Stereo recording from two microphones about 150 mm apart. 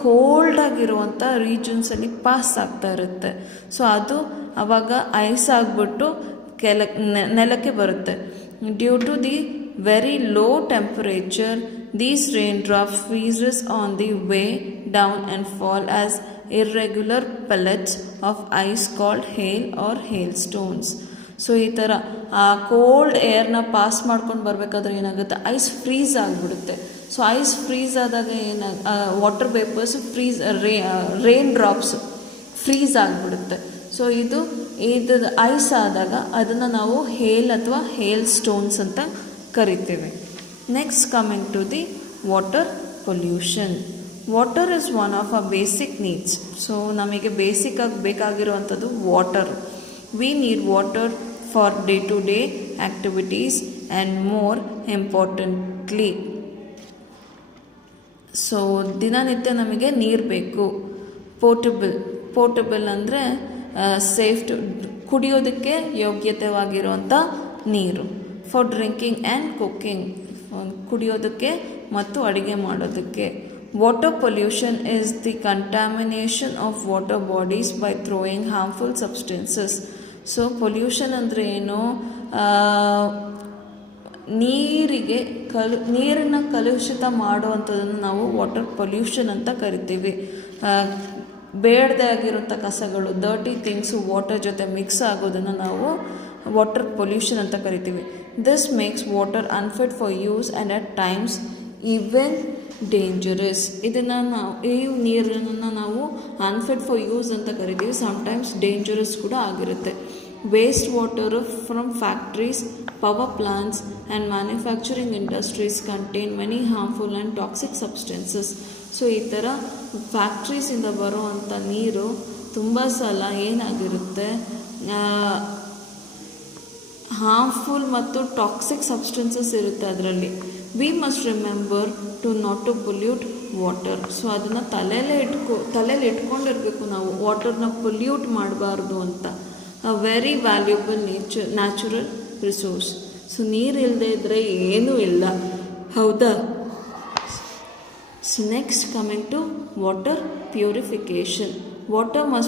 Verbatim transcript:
Cold ಆಗಿರುವಂಥ ರೀಜನ್ಸಲ್ಲಿ pass ಆಗ್ತಾ ಇರುತ್ತೆ. ಸೊ ಅದು ಆವಾಗ ಐಸ್ ಆಗಿಬಿಟ್ಟು ಕೆಲ ನೆಲಕ್ಕೆ ಬರುತ್ತೆ. Due to the very low temperature these raindrops freezes on the way down and fall as irregular pellets of ice called hail or hailstones. So ಈ ಥರ ಆ ಕೋಲ್ಡ್ ಏರ್ನ ಪಾಸ್ ಮಾಡ್ಕೊಂಡು ಬರಬೇಕಾದ್ರೆ ಏನಾಗುತ್ತೆ, ಐಸ್ ಫ್ರೀಸ್ ಆಗಿಬಿಡುತ್ತೆ. ಸೊ ಐಸ್ ಫ್ರೀಸ್ ಆದಾಗ ಏನಾಗ water vapours freeze ರೇ ರೈನ್ ಡ್ರಾಪ್ಸ್ ಫ್ರೀಸ್ ಆಗಿಬಿಡುತ್ತೆ. ಸೊ ಇದು ಇದು ಐಸ್ ಆದಾಗ ಅದನ್ನು ನಾವು ಹೇಲ್ ಅಥವಾ ಹೇಲ್ ಸ್ಟೋನ್ಸ್ ಅಂತ ಕರಿತೇವೆ. Next coming to the water pollution. Water is one of a basic needs. So ನಮಗೆ ಬೇಸಿಕ್ಕಾಗಿ ಬೇಕಾಗಿರುವಂಥದ್ದು water. We need water for day to day activities and more importantly so ದಿನನಿತ್ಯ ನಮಗೆ ನೀರು ಬೇಕು. ಪೋರ್ಟಬಲ್ ಪೋರ್ಟಬಲ್ ಅಂದರೆ ಸೇಫ್ ಟು ಕುಡಿಯೋದಕ್ಕೆ ಯೋಗ್ಯತೆವಾಗಿರುವಂಥ ನೀರು. For drinking and cooking ಕುಡಿಯೋದಕ್ಕೆ ಮತ್ತು ಅಡುಗೆ ಮಾಡೋದಕ್ಕೆ. Water pollution is the contamination of water bodies by throwing harmful substances. So pollution ಅಂದರೆ ಏನು, ನೀರಿಗೆ ಕಲು ನೀರನ್ನು ಕಲುಷಿತ ಮಾಡುವಂಥದ್ದನ್ನು ನಾವು ವಾಟರ್ ಪೊಲ್ಯೂಷನ್ ಅಂತ ಕರಿತೀವಿ. ಬೇಡದೇ ಆಗಿರೋಂಥ ಕಸಗಳು, ಡರ್ಟಿ ಥಿಂಗ್ಸು ವಾಟರ್ ಜೊತೆ ಮಿಕ್ಸ್ ಆಗೋದನ್ನು ನಾವು ವಾಟರ್ ಪೊಲ್ಯೂಷನ್ ಅಂತ ಕರಿತೀವಿ. This makes water unfit for use and at times even dangerous. ಇದನ್ನು ನಾವು ಈ ನೀರನ್ನು ನಾವು ಅನ್ಫಿಟ್ ಫಾರ್ ಯೂಸ್ ಅಂತ ಕರಿತೀವಿ. ಸಮ್ಟೈಮ್ಸ್ ಡೇಂಜರಸ್ ಕೂಡ ಆಗಿರುತ್ತೆ. Waste water from factories, power plants and manufacturing industries contain many harmful and toxic substances. So ಈ ಥರ ಫ್ಯಾಕ್ಟ್ರೀಸಿಂದ ಬರುವಂಥ ನೀರು ತುಂಬ ಸಲ ಏನಾಗಿರುತ್ತೆ, ಹಾರ್ಮ್ಫುಲ್ ಮತ್ತು ಟಾಕ್ಸಿಕ್ ಸಬ್ಸ್ಟೆನ್ಸಸ್ ಇರುತ್ತೆ ಅದರಲ್ಲಿ. We must remember to not to pollute water. So ಅದನ್ನು ತಲೆಯಲ್ಲೇ ಇಟ್ಕೊ ತಲೆಯಲ್ಲಿ ಇಟ್ಕೊಂಡಿರಬೇಕು ನಾವು, ವಾಟರ್ನ ಪೊಲ್ಯೂಟ್ ಮಾಡಬಾರ್ದು ಅಂತ. A very valuable nature natural resource. So ನೀರು ಇಲ್ಲದೆ ಇದ್ದರೆ ಏನೂ ಇಲ್ಲ, ಹೌದಾ? So next coming to water purification. Water must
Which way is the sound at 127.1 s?
50° left (ahead or behind).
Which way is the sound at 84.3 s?
45° left (ahead or behind).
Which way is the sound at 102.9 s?
45° left (ahead or behind).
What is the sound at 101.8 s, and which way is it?
A woman's voice, 25° left (ahead or behind).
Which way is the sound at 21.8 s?
45° left (ahead or behind).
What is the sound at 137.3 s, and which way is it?
A man's voice, 40° left (ahead or behind).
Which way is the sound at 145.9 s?
55° left (ahead or behind).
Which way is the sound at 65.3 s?
50° left (ahead or behind).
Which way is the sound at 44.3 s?
50° left (ahead or behind).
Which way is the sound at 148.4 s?
50° left (ahead or behind).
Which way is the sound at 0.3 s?
50° left (ahead or behind).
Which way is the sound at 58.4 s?
50° left (ahead or behind).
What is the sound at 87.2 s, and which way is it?
A woman's voice, 50° left (ahead or behind).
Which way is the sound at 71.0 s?
45° left (ahead or behind).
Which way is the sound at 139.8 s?
50° left (ahead or behind).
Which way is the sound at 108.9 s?
50° left (ahead or behind).